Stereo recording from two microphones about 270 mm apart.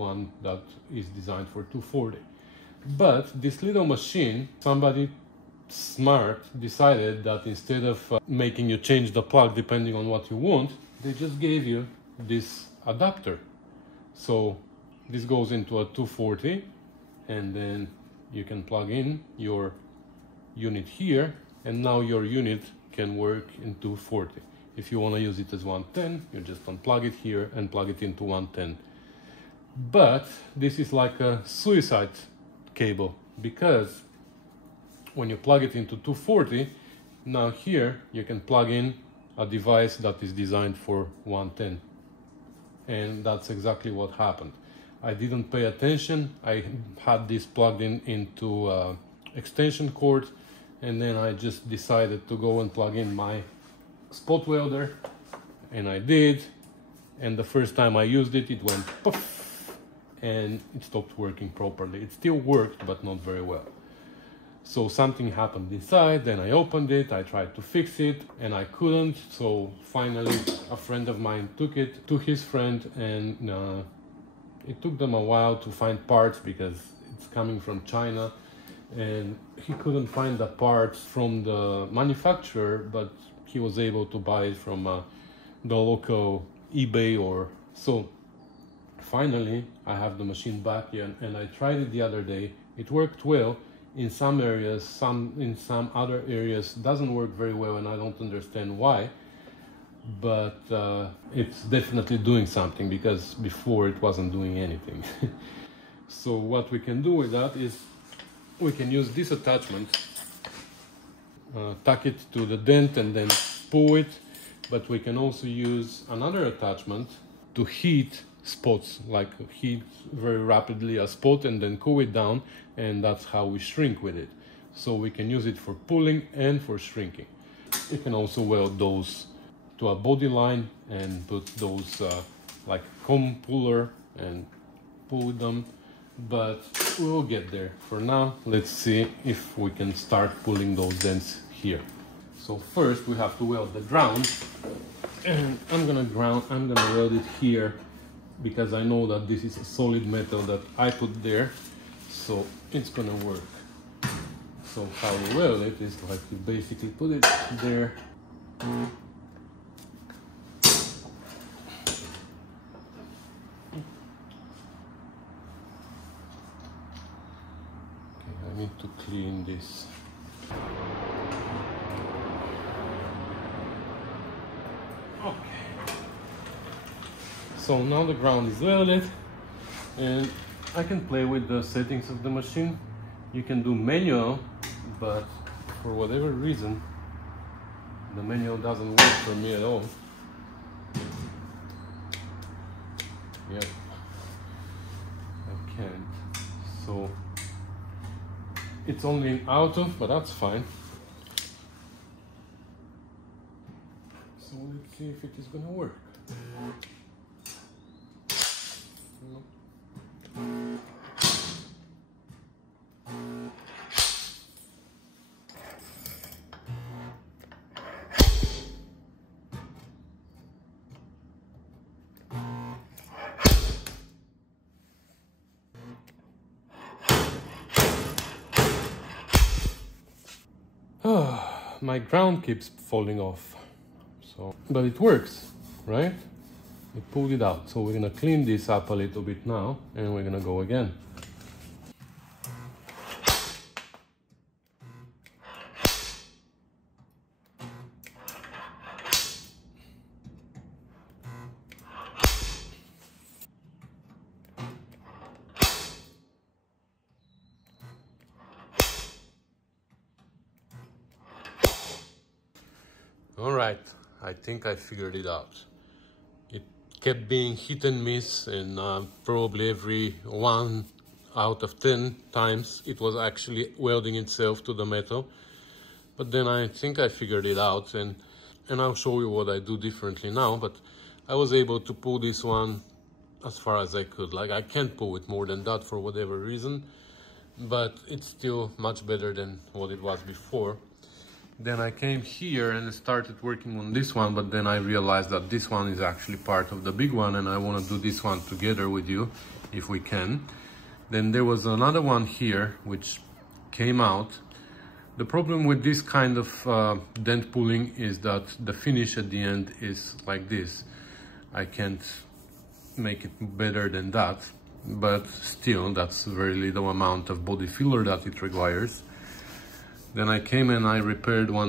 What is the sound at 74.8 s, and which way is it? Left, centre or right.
Speech, left.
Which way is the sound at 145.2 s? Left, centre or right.
Left.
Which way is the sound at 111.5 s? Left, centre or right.
Left.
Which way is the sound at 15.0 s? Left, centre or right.
Left.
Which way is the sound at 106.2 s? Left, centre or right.
Left.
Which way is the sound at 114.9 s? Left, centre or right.
Left.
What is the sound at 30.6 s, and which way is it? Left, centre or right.
Speech, left.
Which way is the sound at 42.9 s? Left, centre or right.
Left.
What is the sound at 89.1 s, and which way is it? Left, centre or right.
Speech, left.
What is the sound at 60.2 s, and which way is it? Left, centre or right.
Speech, left.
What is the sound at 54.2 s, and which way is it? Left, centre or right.
Speech, centre.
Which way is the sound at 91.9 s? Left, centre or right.
Left.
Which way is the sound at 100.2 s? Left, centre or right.
Left.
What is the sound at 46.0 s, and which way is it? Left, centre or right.
Speech, left.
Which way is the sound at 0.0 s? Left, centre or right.
Left.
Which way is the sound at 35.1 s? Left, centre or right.
Left.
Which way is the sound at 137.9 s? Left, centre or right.
Left.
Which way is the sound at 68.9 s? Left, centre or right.
Left.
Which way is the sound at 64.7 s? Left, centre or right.
Left.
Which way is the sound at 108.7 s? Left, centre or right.
Left.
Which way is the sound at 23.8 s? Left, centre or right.
Left.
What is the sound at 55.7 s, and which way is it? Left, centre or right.
Speech, left.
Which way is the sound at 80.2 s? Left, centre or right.
Left.